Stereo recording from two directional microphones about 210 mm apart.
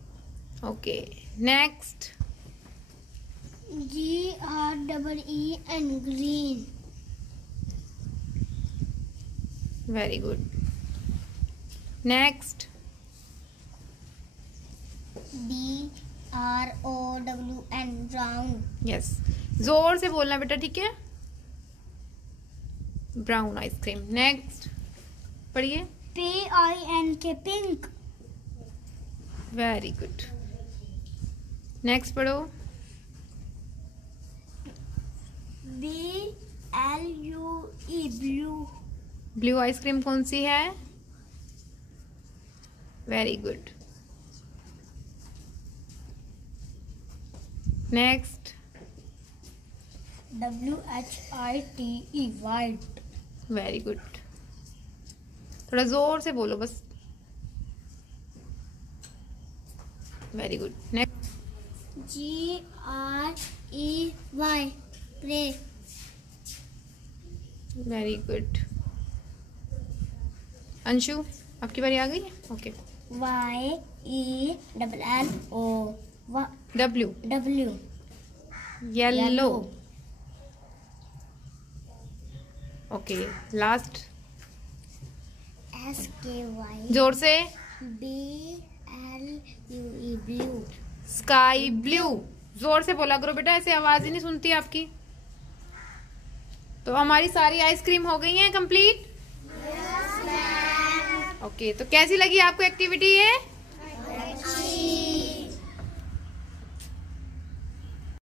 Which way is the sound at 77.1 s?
35° right (ahead or behind).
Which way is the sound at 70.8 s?
Centre (ahead or behind).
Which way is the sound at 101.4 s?
5° left (ahead or behind).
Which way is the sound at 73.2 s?
35° right (ahead or behind).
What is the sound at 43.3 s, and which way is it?
A woman's voice, 10° left (ahead or behind).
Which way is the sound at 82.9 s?
5° left (ahead or behind).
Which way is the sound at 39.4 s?
10° left (ahead or behind).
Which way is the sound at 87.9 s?
40° right (ahead or behind).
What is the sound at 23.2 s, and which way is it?
A woman's voice, 5° left (ahead or behind).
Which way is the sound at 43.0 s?
10° left (ahead or behind).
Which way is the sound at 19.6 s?
5° left (ahead or behind).